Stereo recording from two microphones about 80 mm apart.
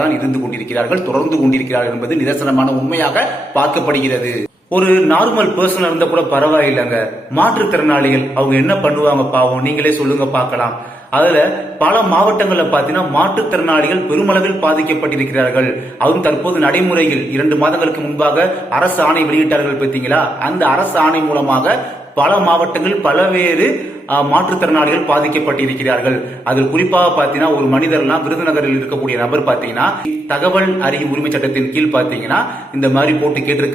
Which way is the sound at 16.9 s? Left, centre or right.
Left.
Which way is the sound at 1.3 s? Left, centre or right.
Left.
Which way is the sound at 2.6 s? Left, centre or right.
Left.